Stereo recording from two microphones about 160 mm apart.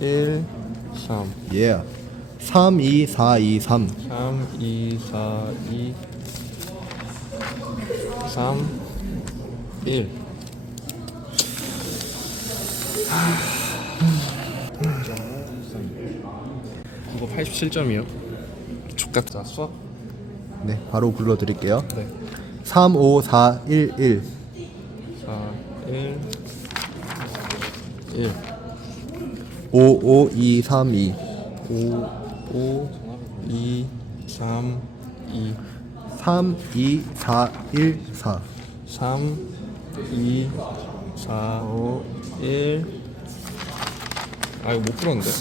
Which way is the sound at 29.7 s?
35° right (ahead or behind).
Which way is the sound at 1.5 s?
45° right (ahead or behind).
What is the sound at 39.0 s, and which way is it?
A man's voice, 30° left (ahead or behind).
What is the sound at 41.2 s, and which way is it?
A man's voice, 40° left (ahead or behind).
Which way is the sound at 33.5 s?
40° left (ahead or behind).